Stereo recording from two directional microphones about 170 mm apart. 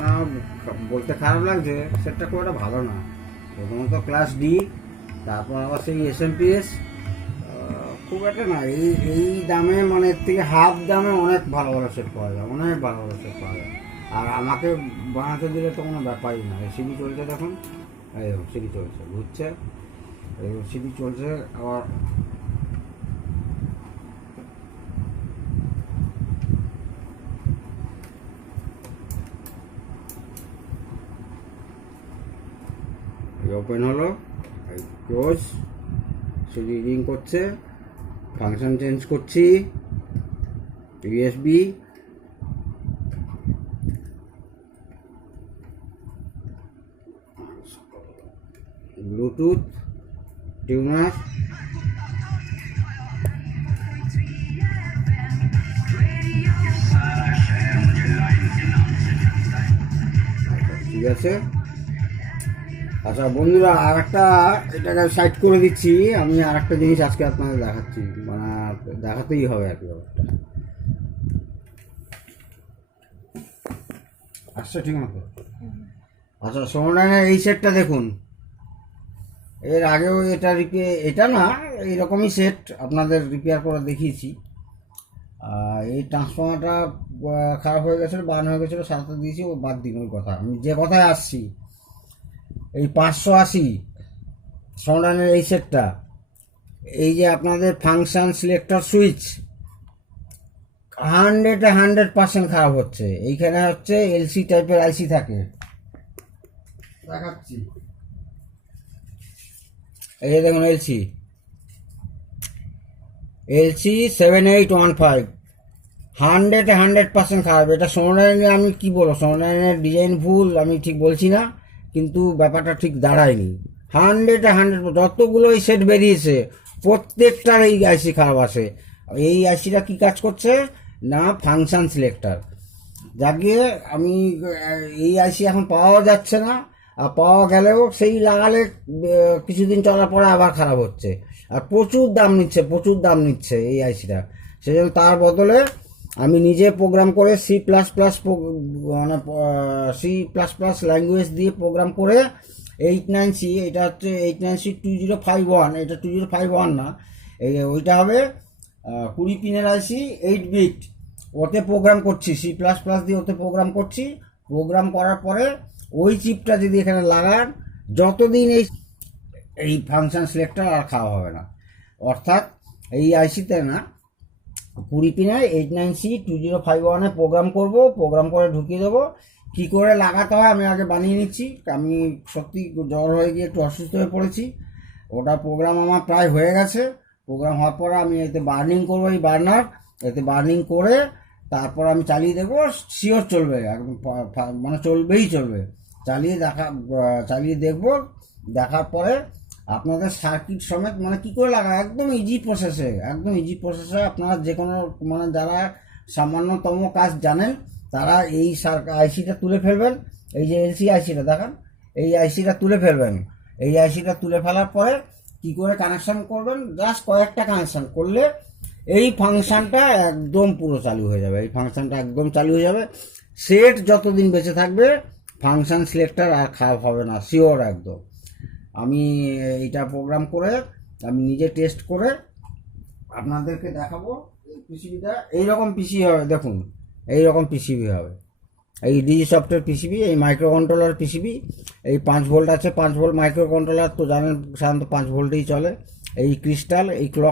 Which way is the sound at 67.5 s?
55° left (ahead or behind).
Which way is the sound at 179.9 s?
55° left (ahead or behind).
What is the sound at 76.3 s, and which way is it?
Speech, 65° left (ahead or behind).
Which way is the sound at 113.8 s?
45° left (ahead or behind).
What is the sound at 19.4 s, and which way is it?
Speech, 55° left (ahead or behind).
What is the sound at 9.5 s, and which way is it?
Music, 55° left (ahead or behind).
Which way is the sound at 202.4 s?
55° left (ahead or behind).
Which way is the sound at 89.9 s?
60° left (ahead or behind).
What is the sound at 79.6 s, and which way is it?
Speech, 65° left (ahead or behind).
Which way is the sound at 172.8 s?
65° left (ahead or behind).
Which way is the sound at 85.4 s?
60° left (ahead or behind).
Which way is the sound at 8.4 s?
60° left (ahead or behind).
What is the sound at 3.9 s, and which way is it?
Music, 55° left (ahead or behind).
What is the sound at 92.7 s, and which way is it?
Speech, 60° left (ahead or behind).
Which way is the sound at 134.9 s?
40° left (ahead or behind).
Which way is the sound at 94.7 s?
55° left (ahead or behind).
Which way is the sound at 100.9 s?
60° left (ahead or behind).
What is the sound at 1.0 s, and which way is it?
Music, 50° left (ahead or behind).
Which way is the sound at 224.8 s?
65° left (ahead or behind).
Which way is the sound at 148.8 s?
50° left (ahead or behind).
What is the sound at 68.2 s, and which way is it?
Speech, 55° left (ahead or behind).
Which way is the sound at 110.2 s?
45° left (ahead or behind).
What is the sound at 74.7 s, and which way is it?
Speech, 55° left (ahead or behind).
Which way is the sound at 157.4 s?
45° left (ahead or behind).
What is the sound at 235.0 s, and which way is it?
Speech, 50° left (ahead or behind).